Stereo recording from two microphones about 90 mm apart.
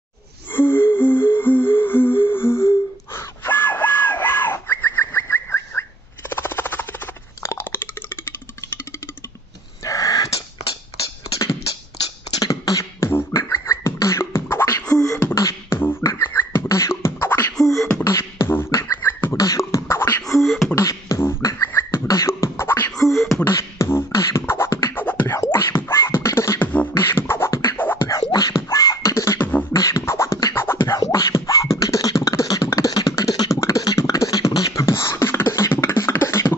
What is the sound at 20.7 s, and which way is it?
Beatboxing, 35° left (ahead or behind).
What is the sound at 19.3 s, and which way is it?
Beatboxing, 35° left (ahead or behind).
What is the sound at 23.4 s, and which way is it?
Beatboxing, 30° left (ahead or behind).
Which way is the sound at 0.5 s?
25° left (ahead or behind).